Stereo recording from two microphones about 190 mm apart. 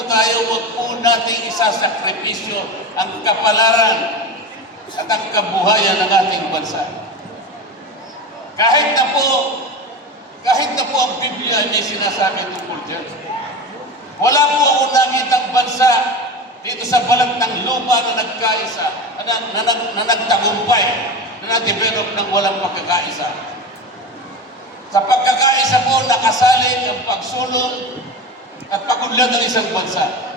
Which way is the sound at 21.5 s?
20° left (ahead or behind).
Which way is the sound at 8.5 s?
20° left (ahead or behind).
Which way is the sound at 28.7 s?
15° left (ahead or behind).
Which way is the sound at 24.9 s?
20° left (ahead or behind).